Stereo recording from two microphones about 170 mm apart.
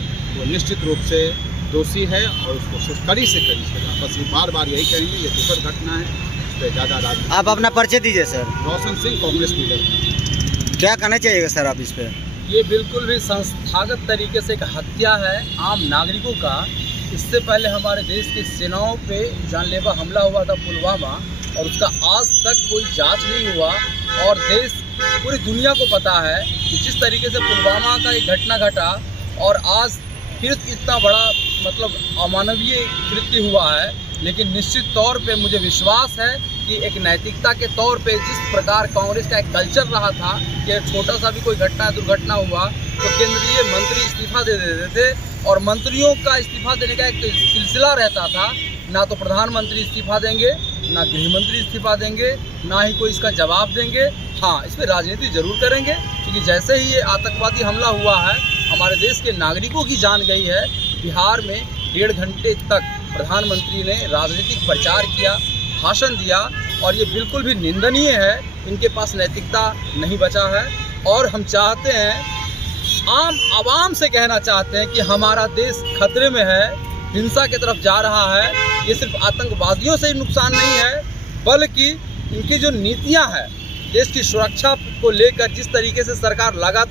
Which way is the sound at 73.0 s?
25° right (ahead or behind).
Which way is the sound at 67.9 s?
20° right (ahead or behind).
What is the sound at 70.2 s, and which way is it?
Speech, 20° right (ahead or behind).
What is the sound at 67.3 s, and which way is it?
Speech, 5° right (ahead or behind).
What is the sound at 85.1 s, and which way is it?
Speech, 25° right (ahead or behind).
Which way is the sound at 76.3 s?
25° right (ahead or behind).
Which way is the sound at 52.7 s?
20° right (ahead or behind).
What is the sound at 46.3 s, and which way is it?
Speech, 10° right (ahead or behind).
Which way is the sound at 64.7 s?
10° right (ahead or behind).